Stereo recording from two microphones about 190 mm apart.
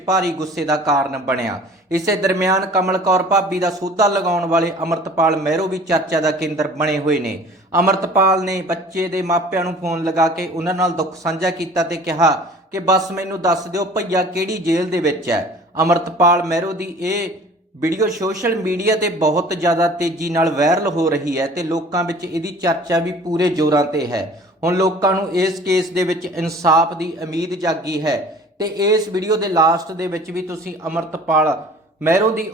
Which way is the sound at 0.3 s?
15° right (ahead or behind).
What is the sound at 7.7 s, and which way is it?
A man's voice, 15° right (ahead or behind).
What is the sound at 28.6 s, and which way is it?
A man's voice, 20° right (ahead or behind).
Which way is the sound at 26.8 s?
55° right (ahead or behind).